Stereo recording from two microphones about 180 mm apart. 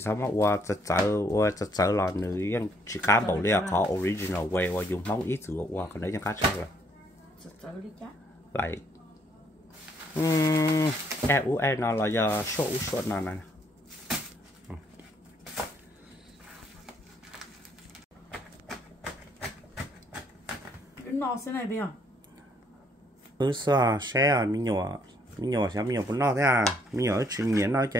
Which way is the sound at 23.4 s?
25° right (ahead or behind).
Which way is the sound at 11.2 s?
15° left (ahead or behind).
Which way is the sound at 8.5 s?
10° left (ahead or behind).